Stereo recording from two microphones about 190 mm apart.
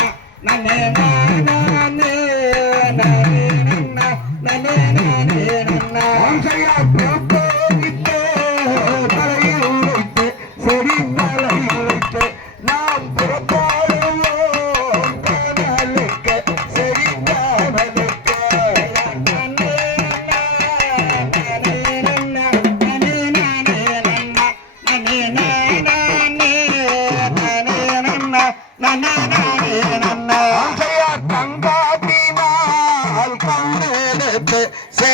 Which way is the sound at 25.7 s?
55° right (ahead or behind).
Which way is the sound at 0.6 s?
65° left (ahead or behind).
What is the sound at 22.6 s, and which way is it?
Music, 55° right (ahead or behind).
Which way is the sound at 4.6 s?
65° left (ahead or behind).